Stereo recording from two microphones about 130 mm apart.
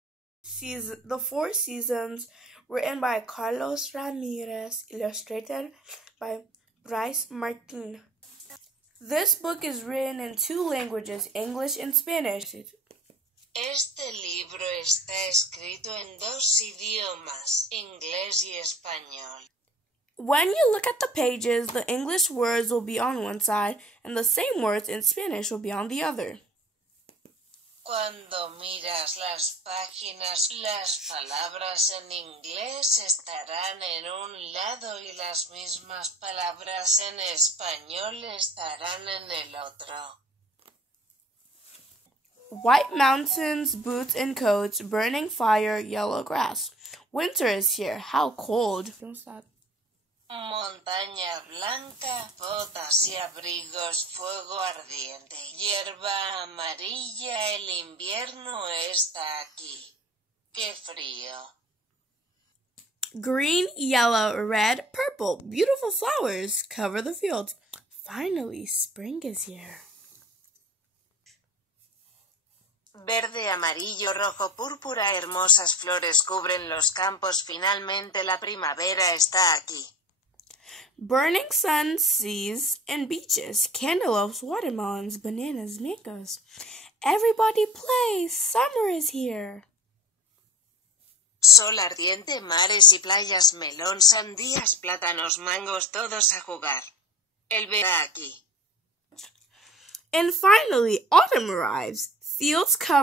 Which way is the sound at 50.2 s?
40° right (ahead or behind).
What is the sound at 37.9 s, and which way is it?
Speech, 45° right (ahead or behind).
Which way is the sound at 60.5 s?
45° right (ahead or behind).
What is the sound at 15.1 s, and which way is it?
Speech, 60° right (ahead or behind).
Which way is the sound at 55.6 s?
45° right (ahead or behind).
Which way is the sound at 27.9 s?
45° right (ahead or behind).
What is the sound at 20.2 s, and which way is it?
A woman's voice, 10° left (ahead or behind).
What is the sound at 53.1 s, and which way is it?
Speech, 35° right (ahead or behind).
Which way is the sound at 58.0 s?
40° right (ahead or behind).